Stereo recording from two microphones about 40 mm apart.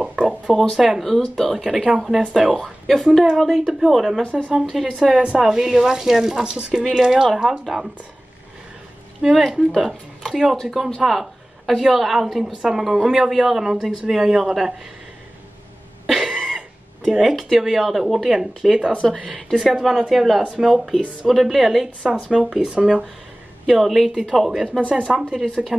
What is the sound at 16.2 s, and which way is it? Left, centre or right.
Cough, centre.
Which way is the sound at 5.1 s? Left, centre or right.
Right.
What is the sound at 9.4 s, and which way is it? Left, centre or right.
A woman's voice, centre.